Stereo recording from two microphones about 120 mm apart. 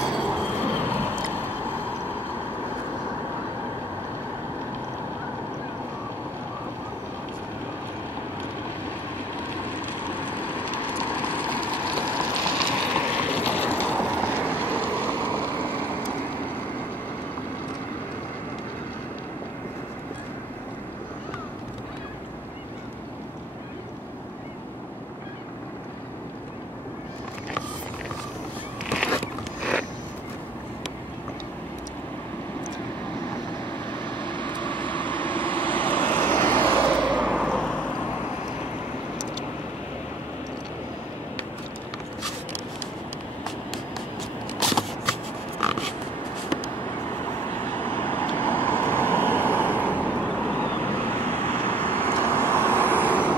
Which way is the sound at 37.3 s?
10° right (ahead or behind).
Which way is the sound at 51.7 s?
15° left (ahead or behind).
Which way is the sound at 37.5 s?
10° left (ahead or behind).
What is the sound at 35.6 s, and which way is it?
Vehicle, 15° left (ahead or behind).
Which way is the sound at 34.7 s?
15° left (ahead or behind).